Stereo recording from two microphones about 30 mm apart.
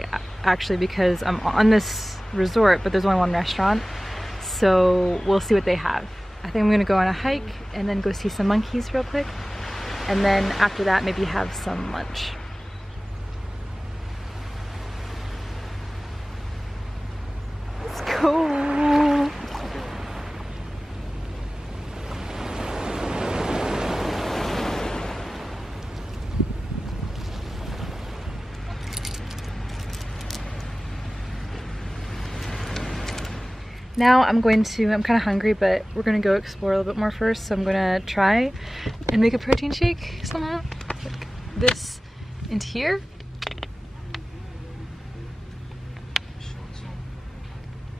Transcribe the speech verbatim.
actually, because I'm on this resort, but there's only one restaurant. So we'll see what they have. I think I'm gonna go on a hike and then go see some monkeys real quick. And then after that, maybe have some lunch. Let's go. Now I'm going to, I'm kind of hungry, but we're gonna go explore a little bit more first. So I'm gonna try and make a protein shake somehow. Like this into here.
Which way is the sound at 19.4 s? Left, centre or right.
Centre.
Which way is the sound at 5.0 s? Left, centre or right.
Centre.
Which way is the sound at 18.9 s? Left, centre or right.
Centre.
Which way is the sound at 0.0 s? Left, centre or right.
Centre.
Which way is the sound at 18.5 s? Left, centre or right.
Right.